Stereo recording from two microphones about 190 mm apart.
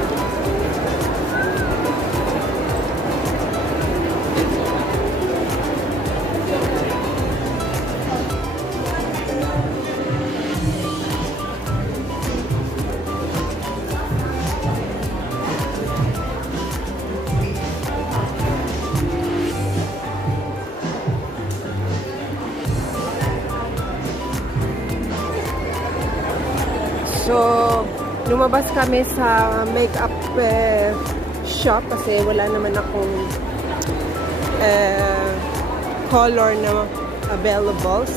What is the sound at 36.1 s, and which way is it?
Speech, 30° right (ahead or behind).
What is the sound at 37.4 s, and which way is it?
Speech, 20° right (ahead or behind).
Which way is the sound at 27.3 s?
5° right (ahead or behind).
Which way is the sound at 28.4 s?
10° right (ahead or behind).